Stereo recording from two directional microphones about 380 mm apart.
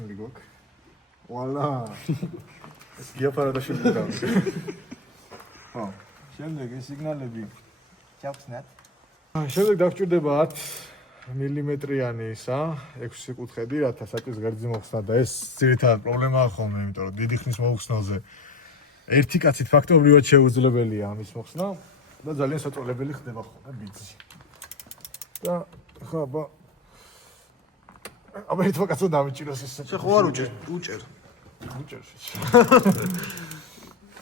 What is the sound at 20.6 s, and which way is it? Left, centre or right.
Speech, centre.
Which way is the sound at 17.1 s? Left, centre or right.
Centre.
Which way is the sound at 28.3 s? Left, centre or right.
Centre.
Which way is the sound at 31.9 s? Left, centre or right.
Centre.